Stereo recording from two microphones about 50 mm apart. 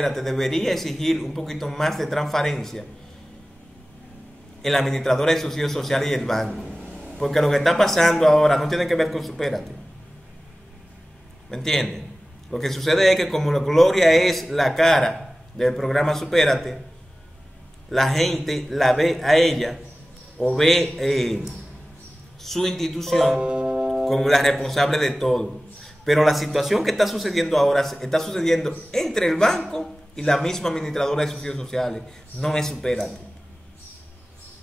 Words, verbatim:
te debería exigir un poquito más de transparencia el administrador de subsidios sociales y el banco, porque lo que está pasando ahora no tiene que ver con Supérate, ¿me entiendes? Lo que sucede es que como la Gloria es la cara del programa Supérate, la gente la ve a ella o ve eh, su institución como la responsable de todo. Pero la situación que está sucediendo ahora está sucediendo entre el banco y la misma administradora de subsidios sociales. No es Supérate.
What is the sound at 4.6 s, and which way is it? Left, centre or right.
A man's voice, centre.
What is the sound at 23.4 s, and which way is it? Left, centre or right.
Music, right.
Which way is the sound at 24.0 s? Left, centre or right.
Centre.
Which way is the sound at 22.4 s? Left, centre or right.
Centre.